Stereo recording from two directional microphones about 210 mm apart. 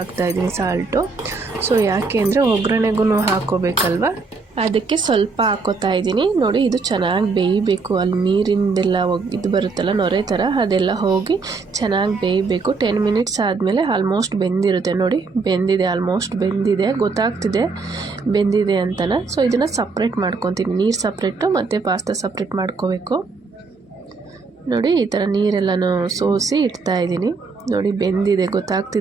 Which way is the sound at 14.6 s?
15° right (ahead or behind).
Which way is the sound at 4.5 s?
25° right (ahead or behind).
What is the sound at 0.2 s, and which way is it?
Speech, 15° right (ahead or behind).